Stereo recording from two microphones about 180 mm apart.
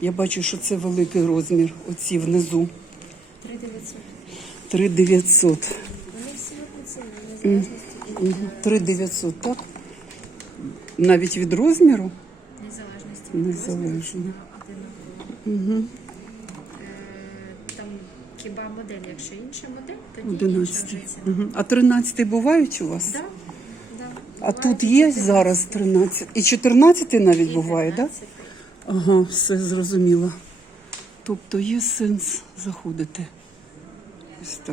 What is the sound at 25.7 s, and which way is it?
A woman's voice, 15° left (ahead or behind).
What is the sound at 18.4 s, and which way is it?
A woman's voice, 90° left.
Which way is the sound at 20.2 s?
90° left.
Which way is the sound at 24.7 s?
10° left (ahead or behind).